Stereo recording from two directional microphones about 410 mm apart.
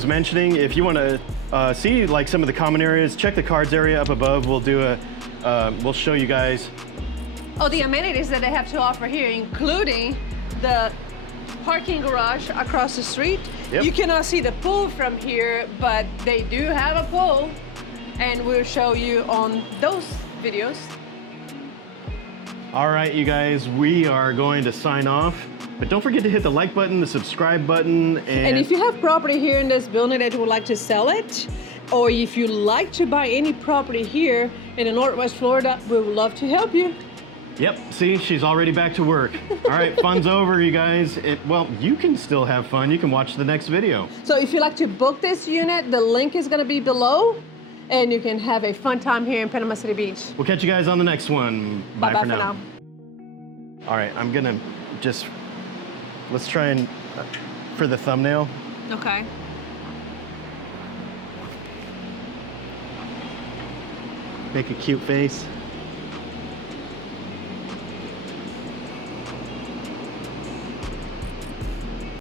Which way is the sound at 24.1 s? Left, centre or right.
Right.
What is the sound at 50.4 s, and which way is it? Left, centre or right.
Speech, right.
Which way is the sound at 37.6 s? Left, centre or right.
Right.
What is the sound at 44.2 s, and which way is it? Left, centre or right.
A woman's voice, centre.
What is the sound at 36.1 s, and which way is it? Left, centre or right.
A woman's voice, centre.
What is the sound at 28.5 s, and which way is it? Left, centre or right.
A woman's voice, centre.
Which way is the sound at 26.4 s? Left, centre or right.
Right.